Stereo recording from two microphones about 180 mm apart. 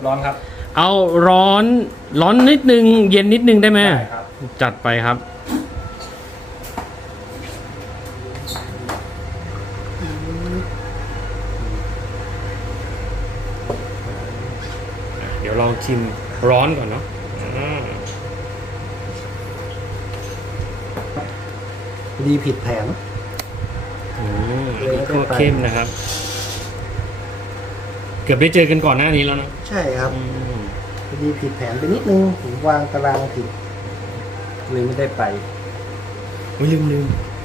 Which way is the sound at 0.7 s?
5° left (ahead or behind).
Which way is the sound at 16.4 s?
40° right (ahead or behind).